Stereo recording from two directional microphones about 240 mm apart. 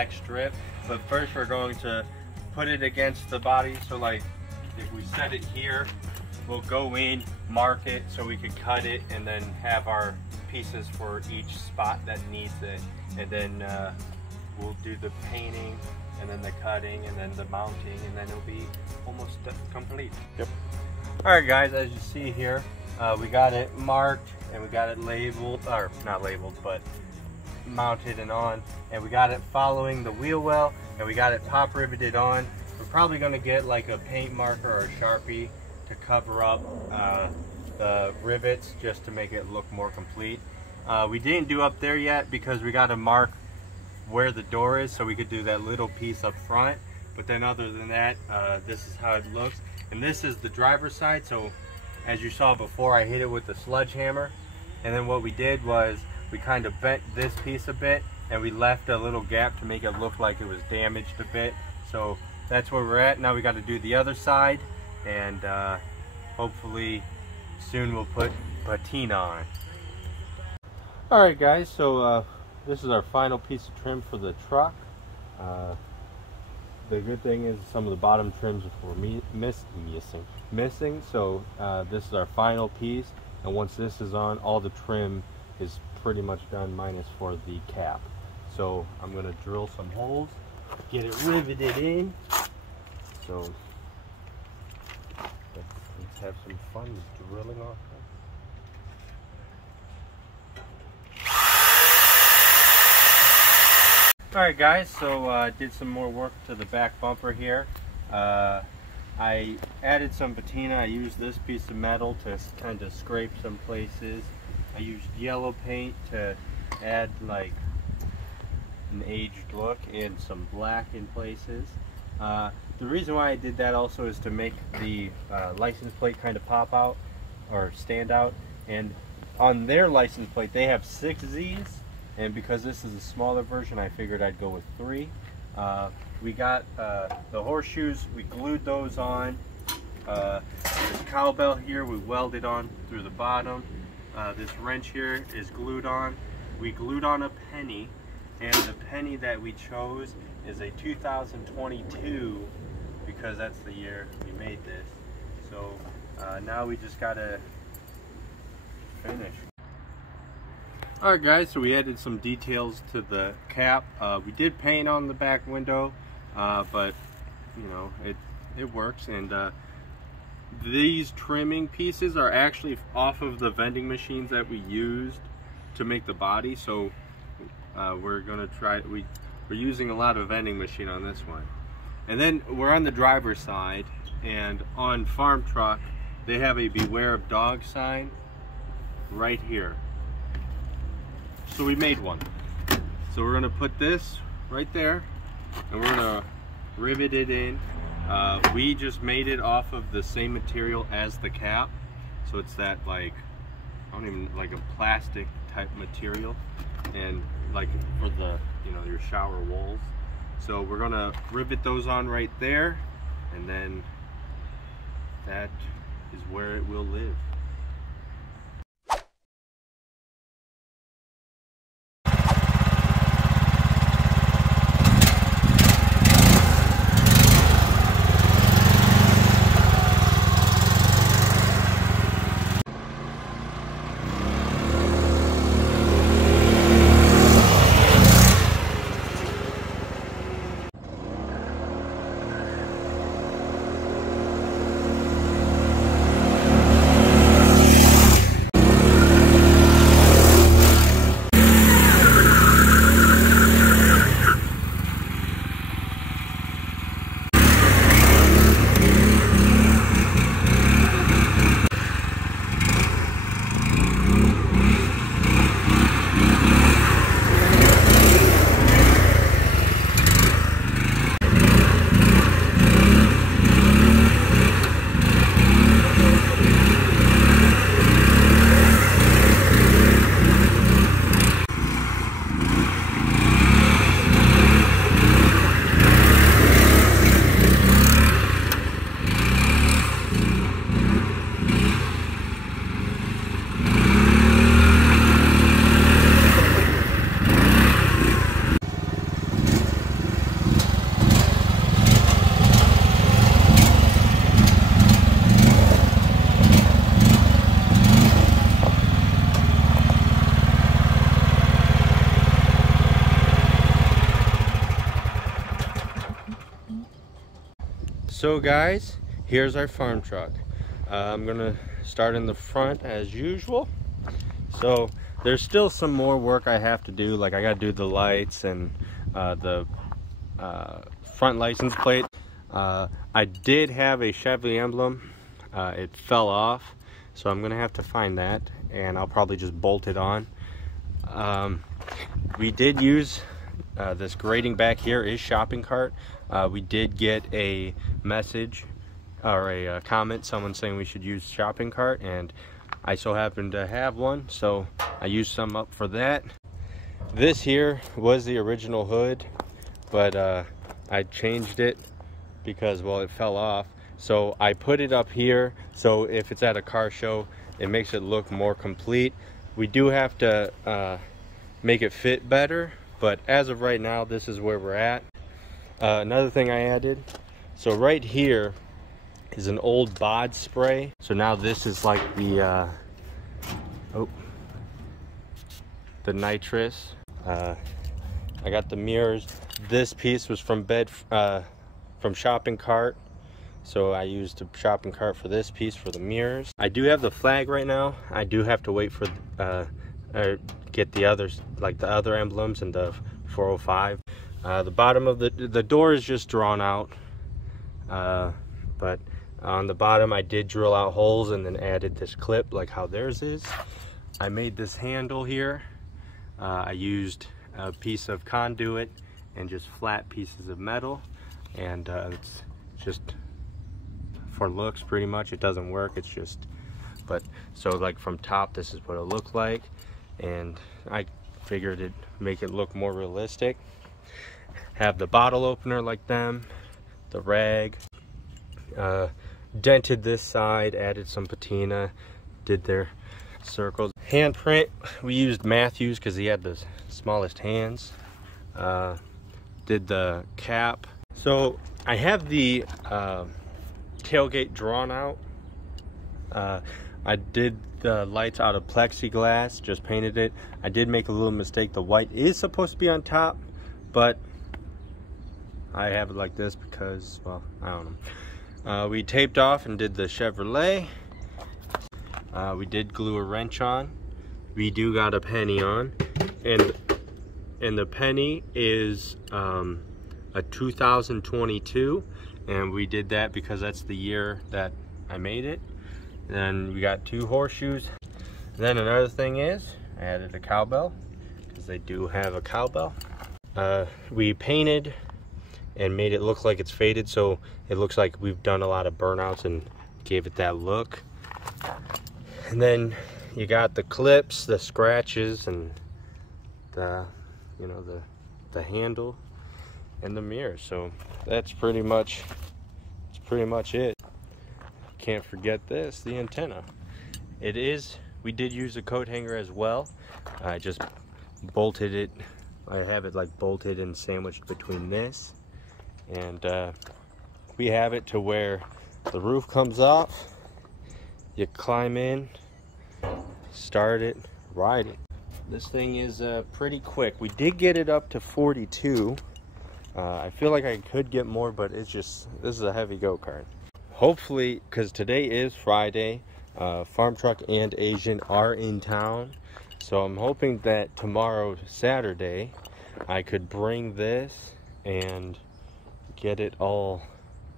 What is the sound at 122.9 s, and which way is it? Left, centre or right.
Speech, right.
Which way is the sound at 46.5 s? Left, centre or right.
Right.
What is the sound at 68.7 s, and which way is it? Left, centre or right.
Speech, centre.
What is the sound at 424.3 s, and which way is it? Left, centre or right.
Speech, centre.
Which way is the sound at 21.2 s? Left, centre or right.
Centre.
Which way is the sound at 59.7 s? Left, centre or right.
Right.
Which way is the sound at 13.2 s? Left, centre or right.
Centre.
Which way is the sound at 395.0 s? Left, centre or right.
Centre.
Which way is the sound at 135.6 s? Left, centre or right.
Right.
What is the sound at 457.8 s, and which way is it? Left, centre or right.
Speech, centre.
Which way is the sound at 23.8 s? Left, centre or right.
Centre.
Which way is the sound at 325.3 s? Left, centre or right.
Centre.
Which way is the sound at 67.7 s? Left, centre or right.
Centre.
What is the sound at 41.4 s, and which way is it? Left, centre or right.
Speech, centre.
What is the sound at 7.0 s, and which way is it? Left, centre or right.
Speech, centre.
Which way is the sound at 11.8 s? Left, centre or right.
Centre.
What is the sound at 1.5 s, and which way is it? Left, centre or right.
Speech, centre.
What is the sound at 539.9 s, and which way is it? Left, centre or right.
Speech, centre.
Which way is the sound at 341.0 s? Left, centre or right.
Centre.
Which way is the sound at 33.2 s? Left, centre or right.
Right.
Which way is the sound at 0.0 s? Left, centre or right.
Centre.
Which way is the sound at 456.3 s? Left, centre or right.
Centre.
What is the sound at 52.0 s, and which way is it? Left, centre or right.
Speech, right.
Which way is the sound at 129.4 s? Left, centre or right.
Right.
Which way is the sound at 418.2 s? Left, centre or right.
Centre.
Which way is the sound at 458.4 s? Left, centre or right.
Centre.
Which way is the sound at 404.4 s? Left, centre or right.
Centre.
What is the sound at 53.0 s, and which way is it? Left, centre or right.
Speech, centre.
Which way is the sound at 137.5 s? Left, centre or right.
Centre.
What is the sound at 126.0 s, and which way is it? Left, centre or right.
Speech, right.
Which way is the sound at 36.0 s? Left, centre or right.
Right.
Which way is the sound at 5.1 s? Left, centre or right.
Centre.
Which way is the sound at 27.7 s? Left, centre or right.
Centre.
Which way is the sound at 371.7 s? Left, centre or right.
Centre.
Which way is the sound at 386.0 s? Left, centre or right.
Centre.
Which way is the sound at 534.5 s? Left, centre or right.
Centre.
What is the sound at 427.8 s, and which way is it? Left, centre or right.
Speech, centre.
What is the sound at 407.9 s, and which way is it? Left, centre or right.
Speech, centre.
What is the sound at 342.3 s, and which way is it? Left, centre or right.
Speech, centre.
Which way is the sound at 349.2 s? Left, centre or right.
Centre.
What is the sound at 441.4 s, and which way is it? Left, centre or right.
Speech, centre.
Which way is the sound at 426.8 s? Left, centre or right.
Centre.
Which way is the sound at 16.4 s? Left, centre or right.
Centre.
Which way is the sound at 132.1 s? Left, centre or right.
Right.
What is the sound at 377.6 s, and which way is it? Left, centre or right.
Speech, centre.